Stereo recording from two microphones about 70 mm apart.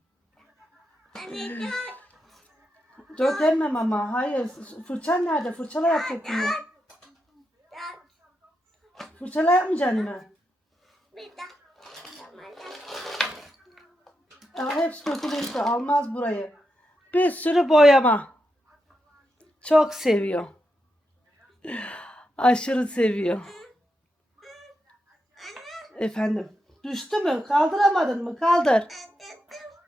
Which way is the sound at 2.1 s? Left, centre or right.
Centre.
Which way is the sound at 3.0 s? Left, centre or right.
Centre.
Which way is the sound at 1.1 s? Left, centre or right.
Centre.